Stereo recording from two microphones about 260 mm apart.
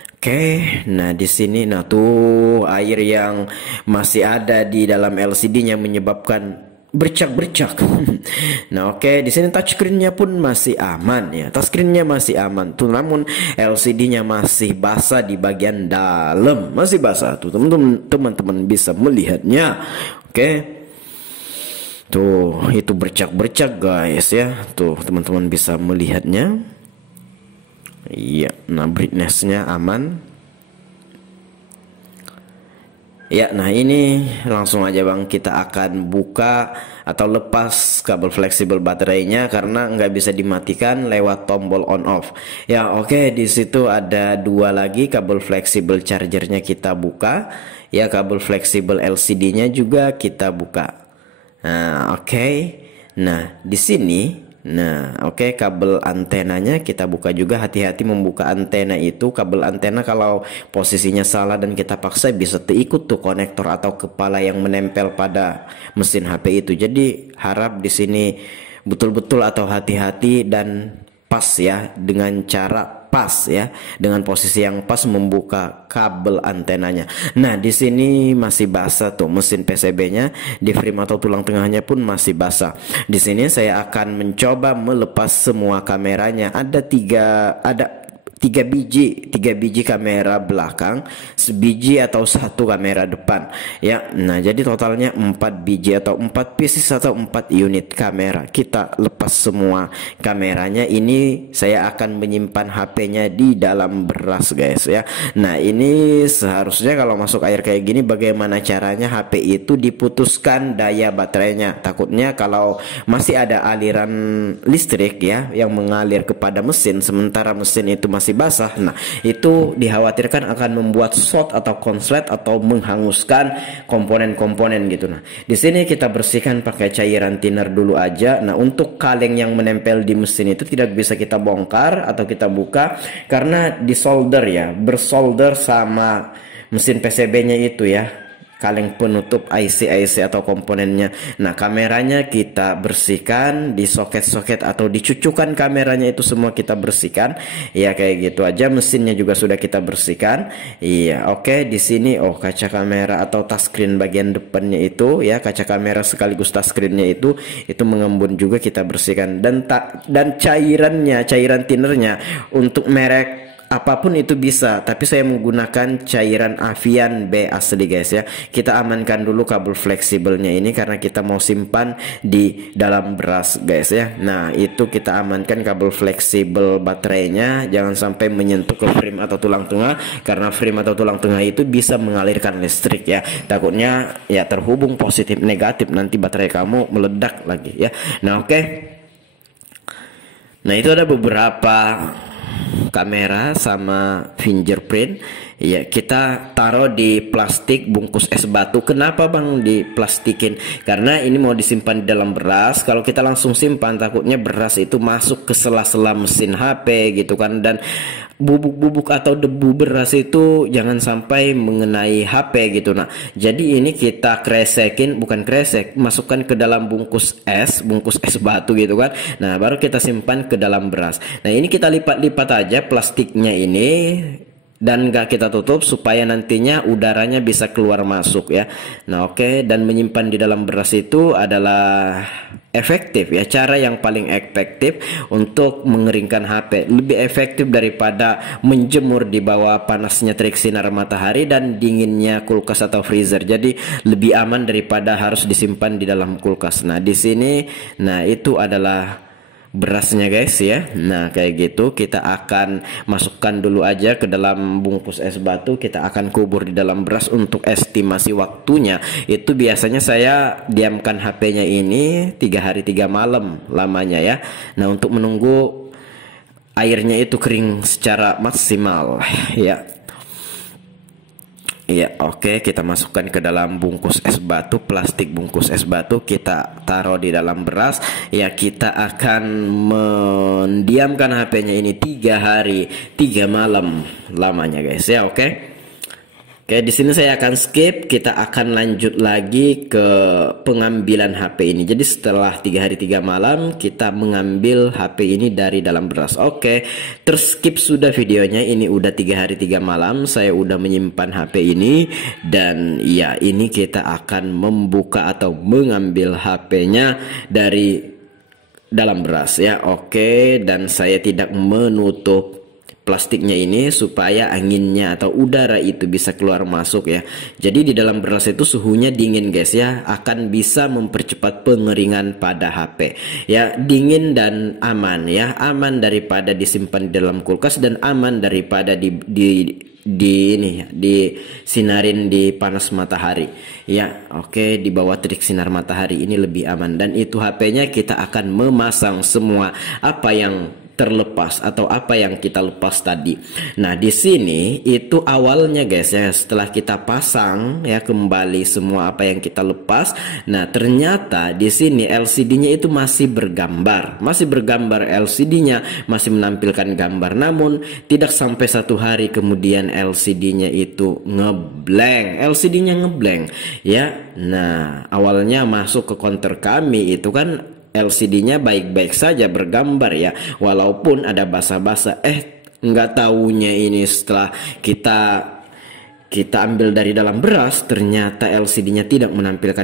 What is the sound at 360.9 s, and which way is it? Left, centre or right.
Speech, right.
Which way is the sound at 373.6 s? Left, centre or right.
Right.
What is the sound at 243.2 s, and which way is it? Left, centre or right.
Speech, right.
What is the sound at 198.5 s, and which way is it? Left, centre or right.
Speech, right.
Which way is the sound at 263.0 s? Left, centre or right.
Right.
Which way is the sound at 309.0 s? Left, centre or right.
Right.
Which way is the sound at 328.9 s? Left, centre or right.
Right.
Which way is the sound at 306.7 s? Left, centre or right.
Right.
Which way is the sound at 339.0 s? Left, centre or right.
Right.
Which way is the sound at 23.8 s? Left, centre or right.
Right.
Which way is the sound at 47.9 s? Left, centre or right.
Right.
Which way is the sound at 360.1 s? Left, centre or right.
Right.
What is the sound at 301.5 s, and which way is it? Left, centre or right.
Speech, right.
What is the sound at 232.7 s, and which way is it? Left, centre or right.
Speech, right.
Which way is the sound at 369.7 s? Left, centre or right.
Right.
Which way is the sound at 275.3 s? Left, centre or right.
Right.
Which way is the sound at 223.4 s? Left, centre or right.
Right.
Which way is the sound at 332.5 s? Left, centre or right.
Right.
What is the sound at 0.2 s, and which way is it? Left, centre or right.
Speech, right.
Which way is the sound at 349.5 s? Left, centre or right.
Right.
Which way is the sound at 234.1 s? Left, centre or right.
Right.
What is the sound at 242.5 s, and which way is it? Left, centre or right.
Speech, right.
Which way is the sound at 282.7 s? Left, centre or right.
Right.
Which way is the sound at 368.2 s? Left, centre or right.
Right.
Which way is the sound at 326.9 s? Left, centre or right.
Right.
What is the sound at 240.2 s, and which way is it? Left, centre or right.
Speech, right.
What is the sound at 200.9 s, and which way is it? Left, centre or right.
Speech, right.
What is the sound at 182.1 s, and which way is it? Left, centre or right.
Speech, right.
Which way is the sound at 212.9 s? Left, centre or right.
Right.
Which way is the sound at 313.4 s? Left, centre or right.
Right.